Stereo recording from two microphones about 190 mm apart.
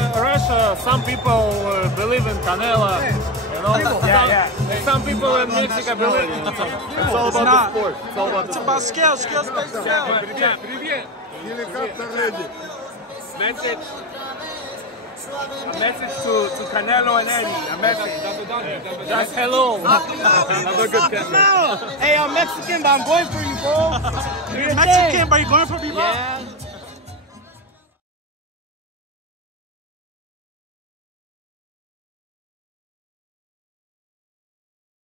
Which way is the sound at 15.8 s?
20° left (ahead or behind).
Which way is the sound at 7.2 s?
35° right (ahead or behind).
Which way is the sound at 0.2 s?
35° right (ahead or behind).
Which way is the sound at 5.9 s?
60° right (ahead or behind).